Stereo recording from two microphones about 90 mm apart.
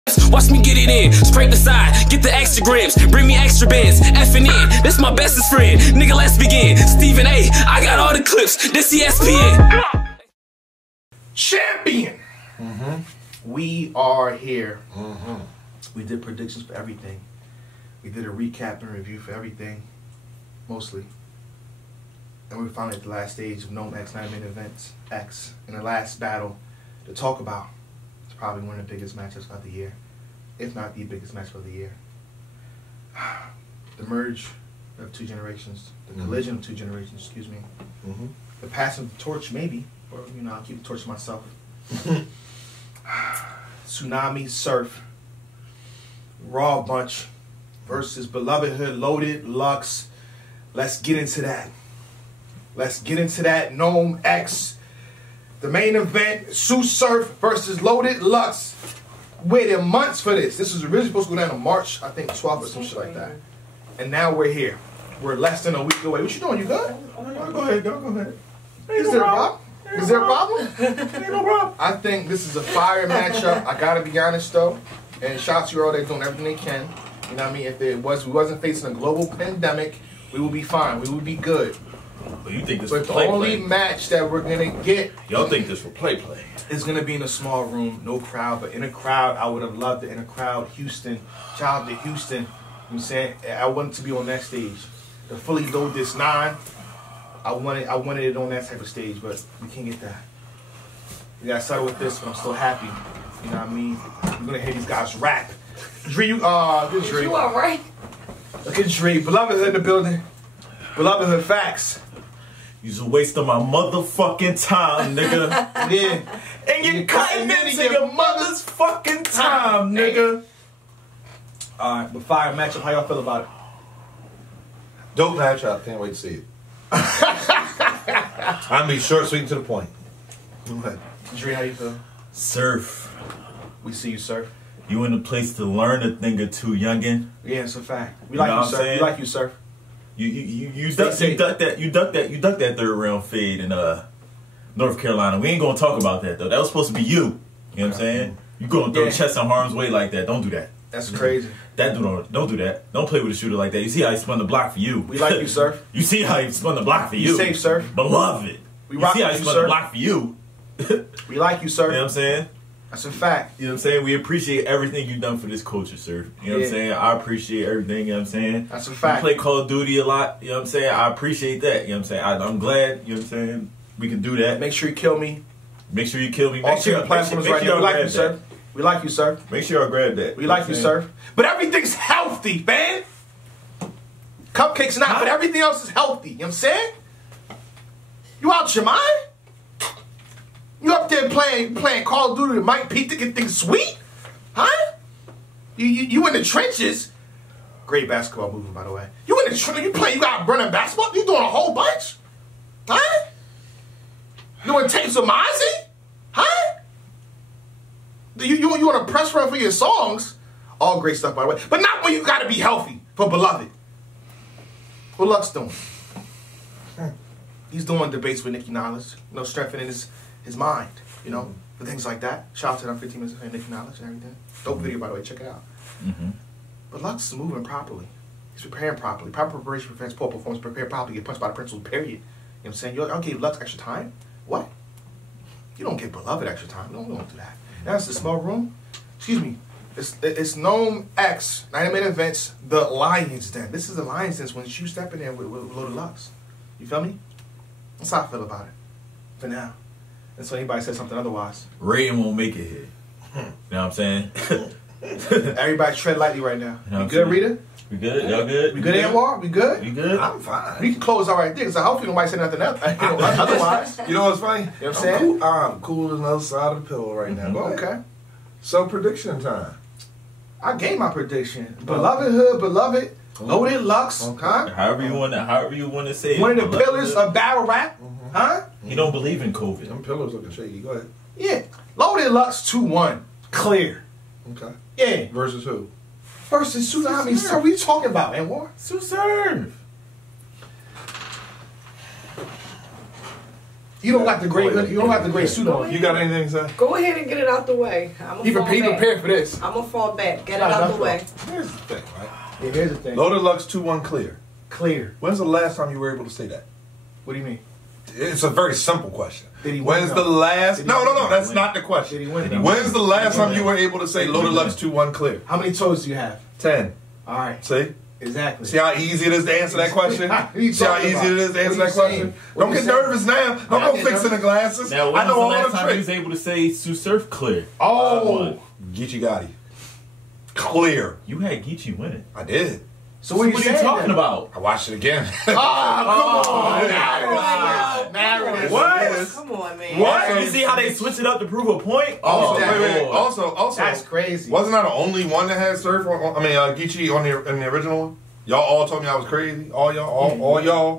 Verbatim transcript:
Watch me get it in, scrape the side, get the extra grams, bring me extra bands, effing in, this my bestest friend, nigga let's begin, Stephen A, I got all the clips, this E S P N. Champion! Mm-hmm. We are here. Mm-hmm. We did predictions for everything. We did a recap and review for everything, mostly. And we're finally at the last stage of Gnome X nine main events X, in the last battle to talk about. It's probably one of the biggest matchups of the year, if not the biggest matchup of the year. The merge of two generations, the mm-hmm. collision of two generations, excuse me. Mm-hmm. The passing of the torch, maybe, or you know, I'll keep the torch to myself. Tsunami Surf, Raw Bunch versus Belovedhood Loaded Lux. Let's get into that. Let's get into that. Gnome X. The main event, Tsu Surf versus Loaded Lux. Waited months for this. This was originally supposed to go down in March, I think twelfth or some shit like that. And now we're here. We're less than a week away. What you doing? You good? Go ahead, go, go ahead. Is there a problem? Is there a problem? Ain't no problem. I think this is a fire matchup. I gotta be honest though. And shout out to you all, they're doing everything they can. You know what I mean? If it was we wasn't facing a global pandemic, we would be fine. We would be good. But you think this but for play, the only play. match that we're gonna get, y'all think this for play play, is gonna be in a small room, no crowd. But in a crowd, I would have loved it. In a crowd, Houston, shout out to Houston. You know what I'm saying, I wanted to be on that stage. The fully load this nine. I wanted, I wanted it on that type of stage, but we can't get that. We gotta settle with this, but I'm still happy. You know what I mean? We're gonna hear these guys rap. Dre, uh, good Dre. You alright? Look at Dre, Belovedhood in the building. Belovedhood facts. You's a waste of my motherfucking time, nigga. Yeah. And you're, you're cutting into your, your mother's fucking time, nigga. Alright, but fire matchup, how y'all feel about it? Dope matchup, can't wait to see it. I'm gonna be short, sweet, and to the point. What? Dre, how you feel? Surf. We see you, Surf. You in a place to learn a thing or two, youngin. Yeah, it's a fact. We you like you, Surf. We like you, Surf. You you you you duck, you duck that you duck that you duck that third round fade in uh North Carolina. We ain't gonna talk about that though. That was supposed to be you. You know what I'm saying? You gonna throw yeah. chest in harm's way like that? Don't do that. That's crazy. That dude don't don't do that. Don't play with a shooter like that. You see how he spun the block for you. We like you, Surf. You see how he spun the block for you. You safe, Surf. Beloved. We you rock see how he spun you, the block for you. We like you, Surf. You know what I'm saying? That's a fact. You know what I'm saying? We appreciate everything you've done for this culture, Surf. You know yeah. what I'm saying? I appreciate everything, you know what I'm saying? That's a fact. You play Call of Duty a lot, you know what I'm saying? I appreciate that, you know what I'm saying? I, I'm glad, you know what I'm saying? We can do that. Make sure you kill me. Make sure you kill me. All sure, platforms right now. We like you, Surf. We like you, Surf. Make sure y'all grab that. We like you, Surf. But everything's healthy, man. Cupcakes not, huh? But everything else is healthy. You know what I'm saying? You out your mind? You up there playing playing Call of Duty with Mike Pete thinking things sweet? Huh? You, you you in the trenches. Great basketball movie, by the way. You in the trenches, you playing, you got running basketball? You doing a whole bunch? Huh? Doing tapes with Mozzie? Huh? You, you, you want to press run for your songs? All great stuff, by the way. But not when you got to be healthy for Beloved. What Lux doing? He's doing debates with Nicki Minaj, you know, strengthening his, his mind, you know, mm-hmm. for things like that. Shout out to them fifteen minutes of Nicki Minaj and everything. Dope video, by the way. Check it out. Mm-hmm. But Lux is moving properly. He's preparing properly. Proper preparation prevents poor performance. Prepare properly. Get punched by the principal, period. You know what I'm saying? Y'all gave Lux extra time? What? You don't give Beloved extra time. No, we don't do that. That's the small room. Excuse me. It's it's Gnome X, ninety minute events, the Lion's Den. This is the Lion's Den when you step in there with, with, with Loaded Lux. You feel me? That's how I feel about it. For now. And so anybody says something otherwise. Raiden won't make it here. You know what I'm saying? Everybody tread lightly right now. You know we good, Rita? We good? Y'all good? We good, Anwar? We good? We good? I'm fine. We can close out right there, because I hope you nobody say nothing else. You know, otherwise. You know what's funny? You know what I'm saying? Cool. I'm cool on the other side of the pillow right now. Mm-hmm. Okay. So prediction time. I gave my prediction. Beloved Hood, Beloved, Loaded Lux, okay. huh? However you want to, however you want to say it. One of the pillars of battle rap, mm-hmm. huh? You don't believe in COVID. Them pillars looking shaky. Go ahead. Yeah, Loaded Lux two one, clear. Okay. Yeah. Versus who? Versus Sue. I mean, sir, what are you talking about, Anwar? Sue Surf. You don't got the great. You don't got the great suit on. You got anything to say? Go ahead and get it out the way. I'm he prepared for this. I'm gonna fall back. Get it out the way. Here's the thing, right? Yeah, here's the thing. Loaded Lux two one clear. Clear. When's the last time you were able to say that? What do you mean? It's a very simple question. Did he win? When's the last? No, no, no. That's not the question. Did he win? When's the last time you were able to say Loaded Lux two one clear? How many toes do you have? Ten. All right. See? Exactly. See how easy it is to answer that question? See how easy it is to answer that question? Don't get nervous now. Don't go fixing the glasses. Now, I know all the tricks. He was able to say Sue Surf clear. Oh, Geechee Gotti. Clear. You had Geechee winning. I did. So what, so what are you talking about? I watched it again. Oh, come on. Narrative. Narrative. What? Come on, man. What? You see how they switch it up to prove a point? Oh, wait, wait, wait. Also, also. That's crazy. Wasn't I the only one that had Surf? On, I mean, uh, Geechee on the, in the original one? Y'all all told me I was crazy. All y'all, all, all y'all.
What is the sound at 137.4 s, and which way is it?
Speech, 10° left (ahead or behind).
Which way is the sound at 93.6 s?
10° left (ahead or behind).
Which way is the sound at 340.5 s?
20° right (ahead or behind).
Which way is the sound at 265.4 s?
10° right (ahead or behind).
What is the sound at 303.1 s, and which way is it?
Speech, 5° right (ahead or behind).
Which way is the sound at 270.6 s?
5° left (ahead or behind).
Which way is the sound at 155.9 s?
20° right (ahead or behind).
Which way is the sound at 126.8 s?
15° left (ahead or behind).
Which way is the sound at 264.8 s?
10° left (ahead or behind).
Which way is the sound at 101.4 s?
10° left (ahead or behind).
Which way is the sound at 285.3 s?
10° right (ahead or behind).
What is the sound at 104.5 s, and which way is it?
A man's voice, 10° left (ahead or behind).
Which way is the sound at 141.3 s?
20° right (ahead or behind).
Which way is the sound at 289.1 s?
15° right (ahead or behind).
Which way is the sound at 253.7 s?
20° right (ahead or behind).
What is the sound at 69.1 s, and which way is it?
Speech, 10° left (ahead or behind).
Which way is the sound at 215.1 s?
15° left (ahead or behind).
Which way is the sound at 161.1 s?
15° left (ahead or behind).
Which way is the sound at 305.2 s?
5° right (ahead or behind).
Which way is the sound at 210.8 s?
10° left (ahead or behind).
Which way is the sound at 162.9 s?
15° left (ahead or behind).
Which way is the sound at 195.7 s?
10° left (ahead or behind).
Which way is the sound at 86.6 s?
10° left (ahead or behind).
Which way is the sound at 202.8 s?
10° left (ahead or behind).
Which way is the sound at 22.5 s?
10° left (ahead or behind).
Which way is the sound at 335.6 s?
15° left (ahead or behind).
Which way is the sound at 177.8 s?
15° left (ahead or behind).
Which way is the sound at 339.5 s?
Centre (ahead or behind).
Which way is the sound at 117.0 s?
25° right (ahead or behind).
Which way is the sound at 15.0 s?
10° right (ahead or behind).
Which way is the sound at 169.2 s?
20° right (ahead or behind).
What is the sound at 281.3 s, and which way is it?
Speech, 10° left (ahead or behind).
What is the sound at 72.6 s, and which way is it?
A man's voice, centre (ahead or behind).